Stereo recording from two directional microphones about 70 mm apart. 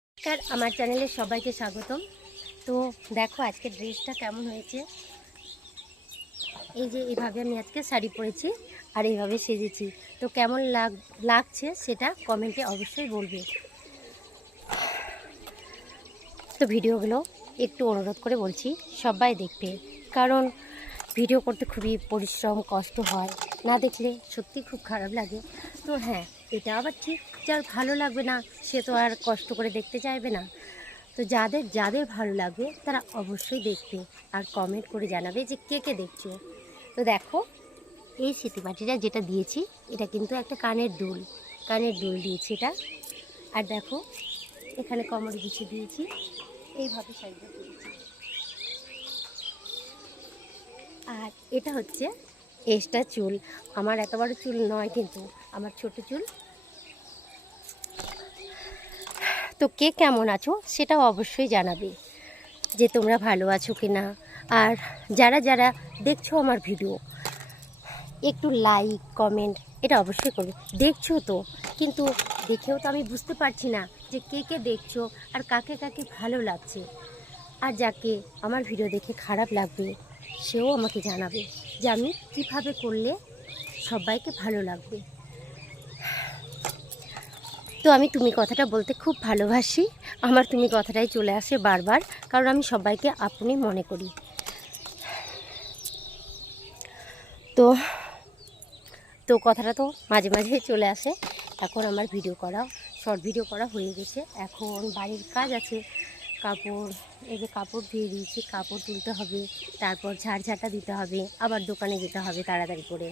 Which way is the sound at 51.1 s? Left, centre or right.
Left.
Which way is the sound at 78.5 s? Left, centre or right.
Left.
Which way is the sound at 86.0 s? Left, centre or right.
Left.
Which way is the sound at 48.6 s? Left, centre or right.
Right.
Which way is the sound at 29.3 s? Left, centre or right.
Left.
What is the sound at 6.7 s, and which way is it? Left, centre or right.
Speech, centre.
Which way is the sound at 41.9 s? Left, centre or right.
Centre.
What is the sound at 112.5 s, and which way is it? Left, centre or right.
Speech, left.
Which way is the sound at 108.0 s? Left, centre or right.
Left.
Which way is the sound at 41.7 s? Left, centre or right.
Left.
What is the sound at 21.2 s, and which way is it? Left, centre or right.
Speech, left.